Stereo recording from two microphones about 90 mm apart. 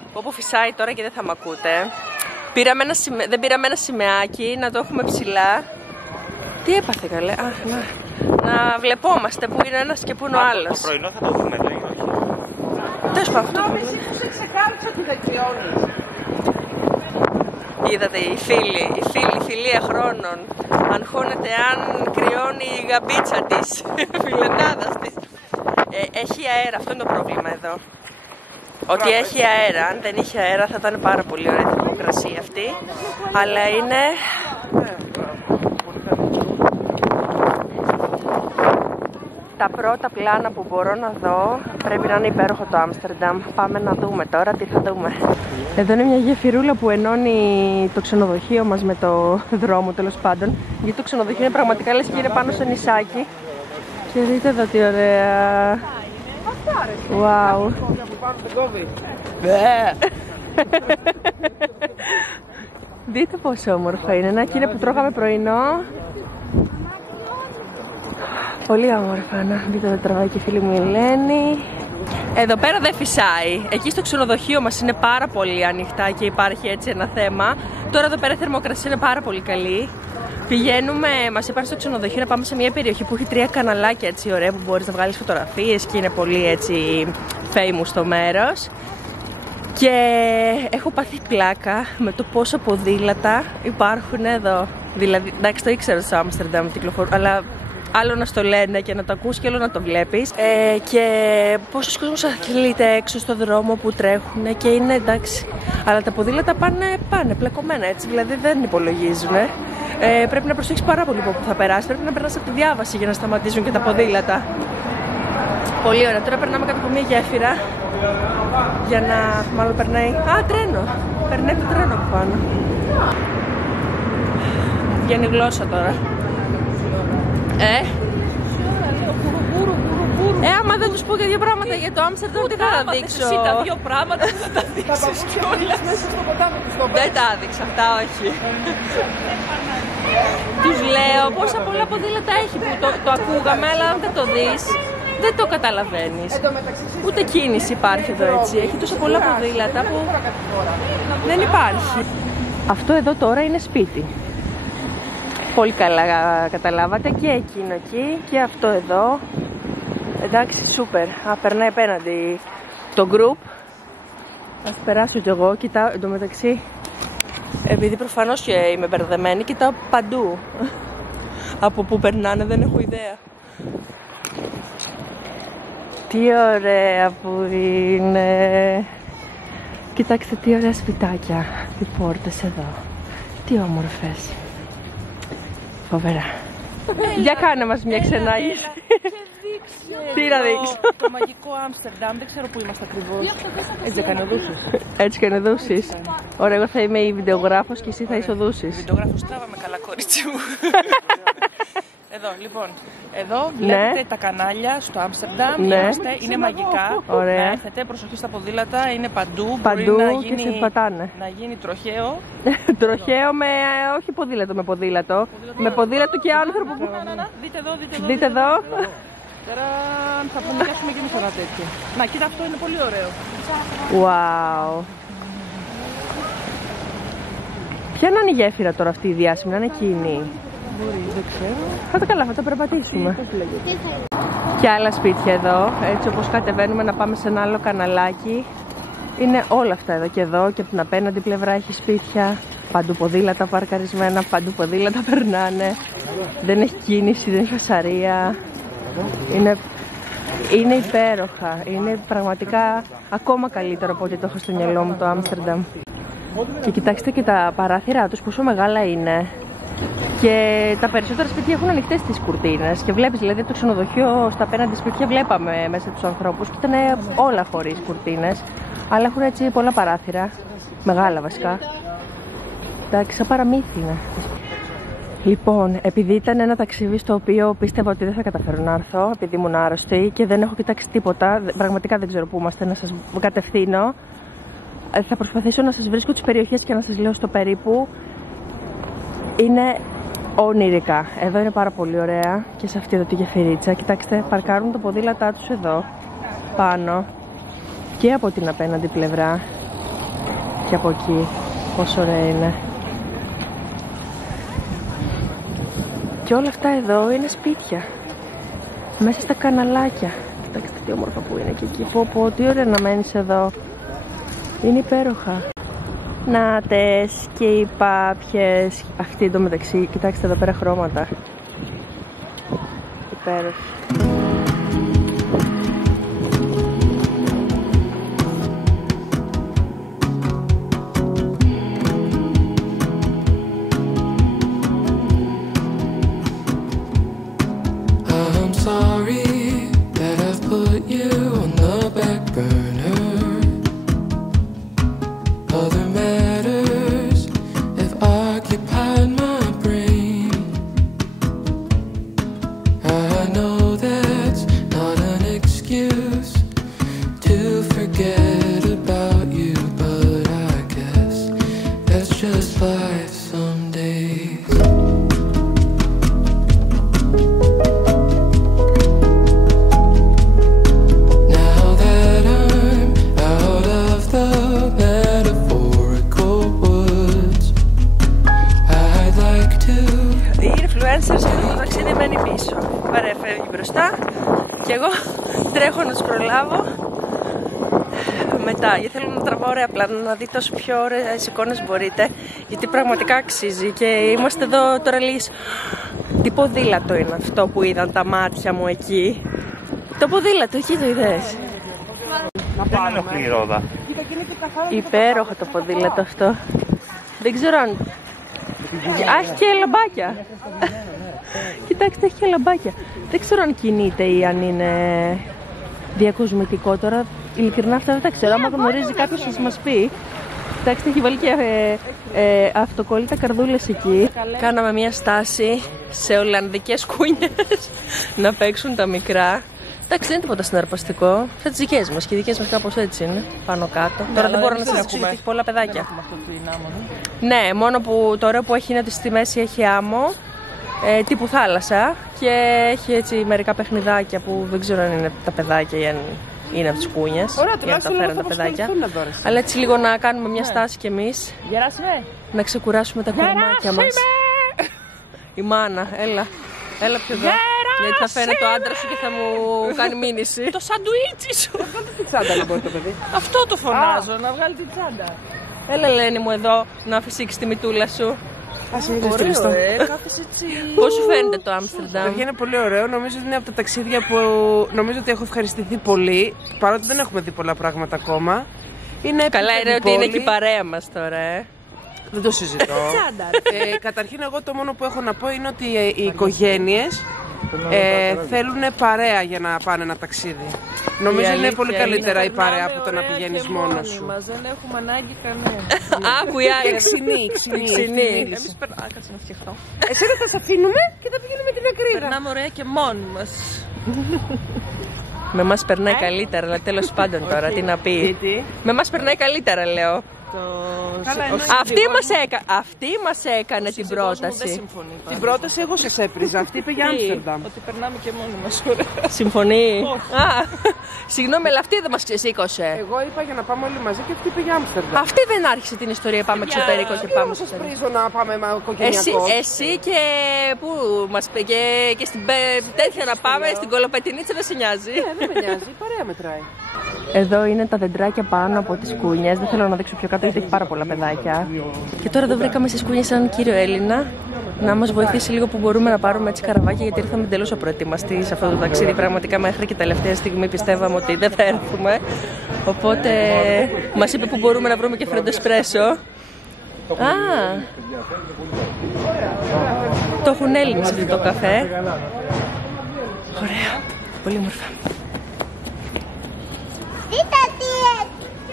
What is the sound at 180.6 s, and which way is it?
A woman's voice, 20° left (ahead or behind).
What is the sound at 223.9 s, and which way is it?
Speech, 20° left (ahead or behind).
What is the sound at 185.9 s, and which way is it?
A woman's voice, 15° left (ahead or behind).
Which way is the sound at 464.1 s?
30° right (ahead or behind).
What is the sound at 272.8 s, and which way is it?
Speech, 20° left (ahead or behind).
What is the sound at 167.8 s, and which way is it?
Mantra, 20° left (ahead or behind).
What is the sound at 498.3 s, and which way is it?
Speech, 20° right (ahead or behind).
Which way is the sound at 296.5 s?
15° left (ahead or behind).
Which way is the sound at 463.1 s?
20° right (ahead or behind).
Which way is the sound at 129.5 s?
20° right (ahead or behind).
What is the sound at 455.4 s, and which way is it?
Speech, 20° left (ahead or behind).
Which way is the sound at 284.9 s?
20° left (ahead or behind).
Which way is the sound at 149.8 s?
20° right (ahead or behind).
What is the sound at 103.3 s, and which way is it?
A man's voice, 5° left (ahead or behind).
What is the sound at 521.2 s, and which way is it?
Speech, 20° left (ahead or behind).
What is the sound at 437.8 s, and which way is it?
Speech, 15° left (ahead or behind).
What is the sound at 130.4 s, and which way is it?
A woman's voice, 20° left (ahead or behind).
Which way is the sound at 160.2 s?
20° left (ahead or behind).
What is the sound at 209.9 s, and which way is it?
Speech, 20° right (ahead or behind).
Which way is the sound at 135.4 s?
20° right (ahead or behind).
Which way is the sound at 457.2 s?
25° right (ahead or behind).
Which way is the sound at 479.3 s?
5° right (ahead or behind).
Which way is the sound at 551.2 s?
Centre (ahead or behind).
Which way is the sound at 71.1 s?
20° left (ahead or behind).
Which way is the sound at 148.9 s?
20° left (ahead or behind).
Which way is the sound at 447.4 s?
25° left (ahead or behind).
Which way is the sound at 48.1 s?
20° left (ahead or behind).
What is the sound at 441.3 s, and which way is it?
Speech, 5° left (ahead or behind).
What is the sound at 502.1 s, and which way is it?
Speech, 20° right (ahead or behind).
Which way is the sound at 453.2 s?
35° right (ahead or behind).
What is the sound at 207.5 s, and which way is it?
Speech, 20° right (ahead or behind).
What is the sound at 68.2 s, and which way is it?
Speech, 20° left (ahead or behind).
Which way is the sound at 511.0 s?
20° left (ahead or behind).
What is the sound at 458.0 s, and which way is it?
Speech, 30° left (ahead or behind).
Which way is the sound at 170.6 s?
20° left (ahead or behind).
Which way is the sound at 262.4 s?
20° left (ahead or behind).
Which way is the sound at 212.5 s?
20° left (ahead or behind).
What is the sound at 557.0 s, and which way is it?
Speech, 15° right (ahead or behind).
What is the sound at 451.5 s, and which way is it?
Speech, 35° right (ahead or behind).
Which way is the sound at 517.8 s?
20° right (ahead or behind).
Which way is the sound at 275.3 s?
15° left (ahead or behind).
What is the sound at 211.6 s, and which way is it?
Speech, 20° right (ahead or behind).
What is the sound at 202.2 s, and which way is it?
Speech, 20° right (ahead or behind).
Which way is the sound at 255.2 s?
20° left (ahead or behind).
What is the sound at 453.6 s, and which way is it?
Speech, 25° right (ahead or behind).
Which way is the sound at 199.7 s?
5° left (ahead or behind).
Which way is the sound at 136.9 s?
15° left (ahead or behind).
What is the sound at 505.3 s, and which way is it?
A man's voice, 20° left (ahead or behind).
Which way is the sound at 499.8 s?
20° left (ahead or behind).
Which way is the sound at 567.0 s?
15° left (ahead or behind).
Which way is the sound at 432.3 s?
20° right (ahead or behind).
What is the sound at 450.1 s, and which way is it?
Speech, 10° left (ahead or behind).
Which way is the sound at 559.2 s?
20° right (ahead or behind).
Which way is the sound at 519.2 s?
20° left (ahead or behind).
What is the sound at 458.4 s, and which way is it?
Speech, 20° left (ahead or behind).